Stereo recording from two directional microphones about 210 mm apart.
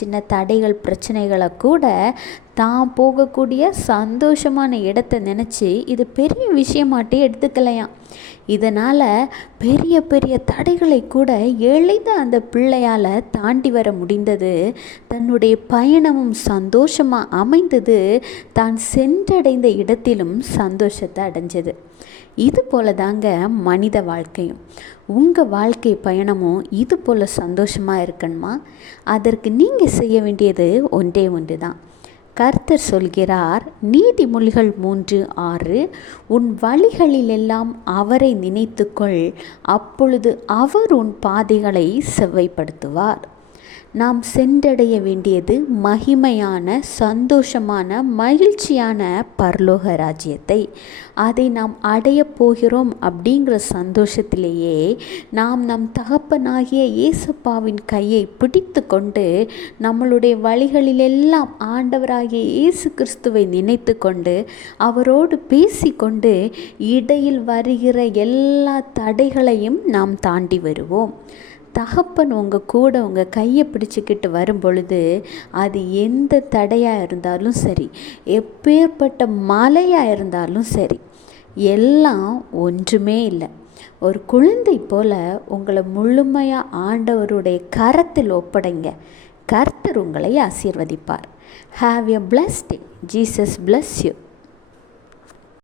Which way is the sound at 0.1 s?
40° left (ahead or behind).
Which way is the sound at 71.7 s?
40° left (ahead or behind).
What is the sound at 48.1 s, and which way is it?
A woman's voice, 40° left (ahead or behind).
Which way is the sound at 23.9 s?
40° left (ahead or behind).